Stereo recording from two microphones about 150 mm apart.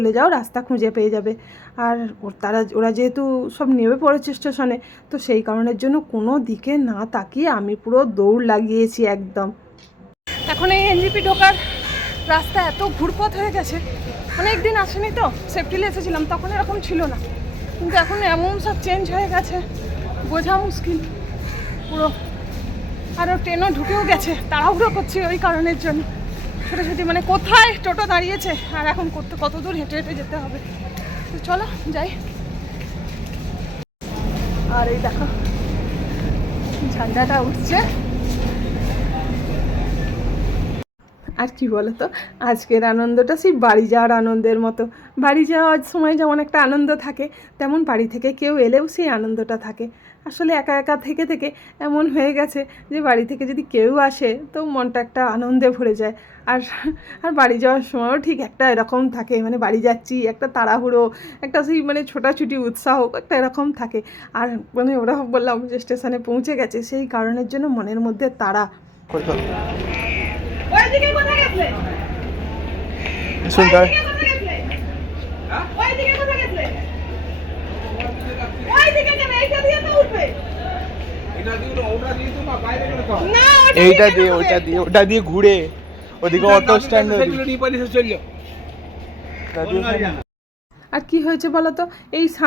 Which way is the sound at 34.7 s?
20° left (ahead or behind).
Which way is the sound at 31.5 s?
Centre (ahead or behind).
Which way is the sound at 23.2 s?
Centre (ahead or behind).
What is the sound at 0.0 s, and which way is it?
A woman's voice, 20° left (ahead or behind).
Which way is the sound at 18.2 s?
Centre (ahead or behind).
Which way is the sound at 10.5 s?
5° right (ahead or behind).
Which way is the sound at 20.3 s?
10° left (ahead or behind).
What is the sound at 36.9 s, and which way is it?
A woman's voice, 20° left (ahead or behind).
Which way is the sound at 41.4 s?
25° left (ahead or behind).